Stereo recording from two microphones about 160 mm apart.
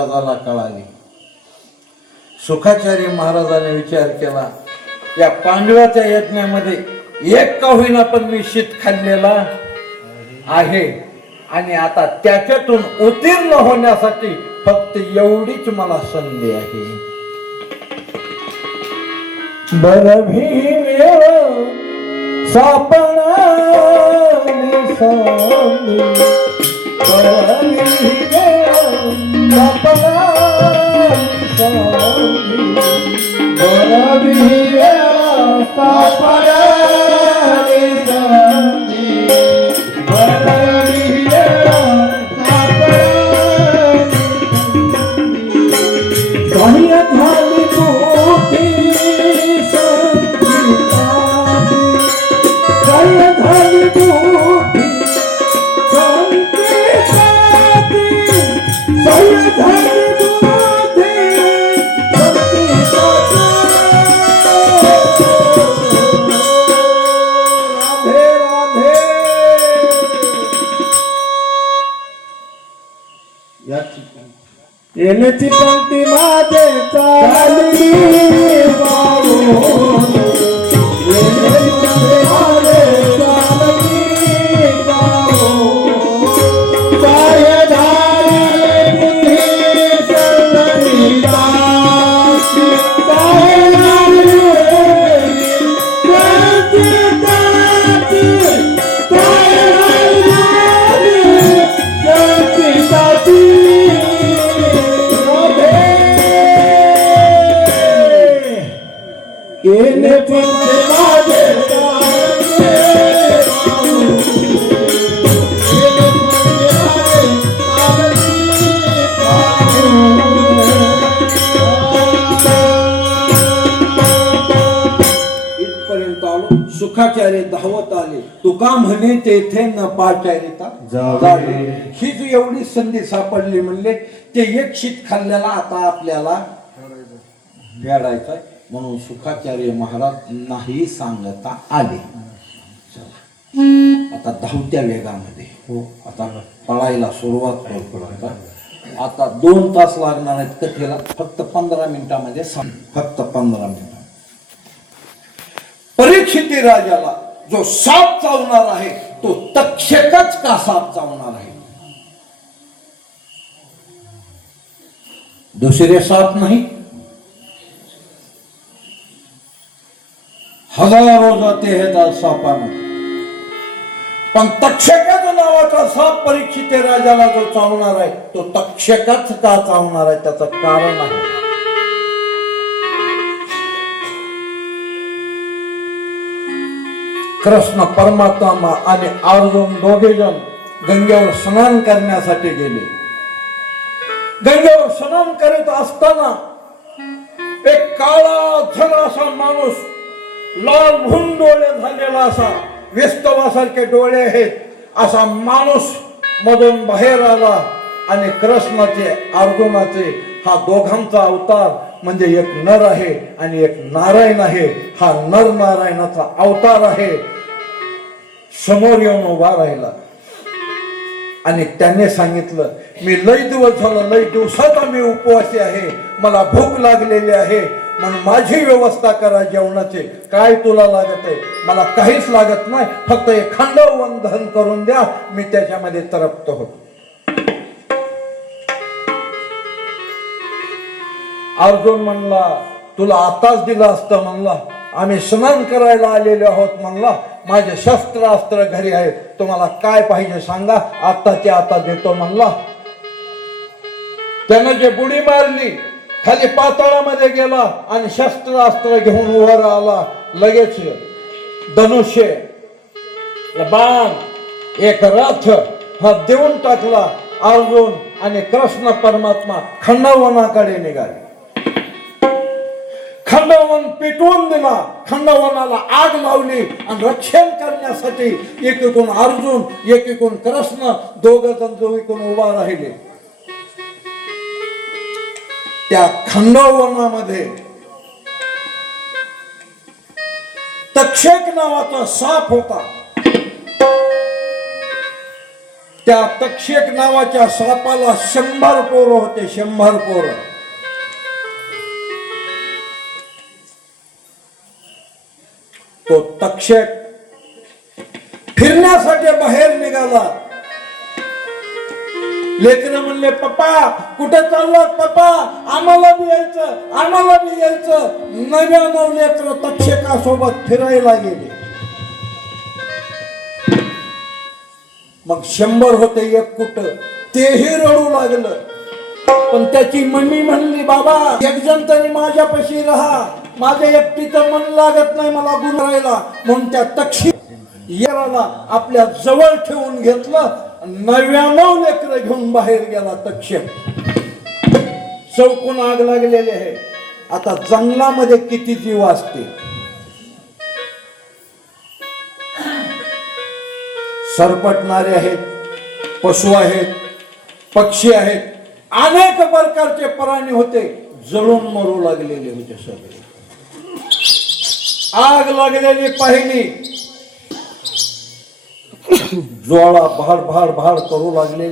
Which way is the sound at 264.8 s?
25° left (ahead or behind).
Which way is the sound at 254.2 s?
25° left (ahead or behind).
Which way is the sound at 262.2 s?
30° left (ahead or behind).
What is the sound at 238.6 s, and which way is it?
Music, 20° left (ahead or behind).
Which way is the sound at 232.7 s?
15° left (ahead or behind).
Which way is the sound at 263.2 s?
25° left (ahead or behind).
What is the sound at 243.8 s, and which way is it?
A man's voice, 10° left (ahead or behind).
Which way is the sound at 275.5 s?
15° left (ahead or behind).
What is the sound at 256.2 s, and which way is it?
A man's voice, 25° left (ahead or behind).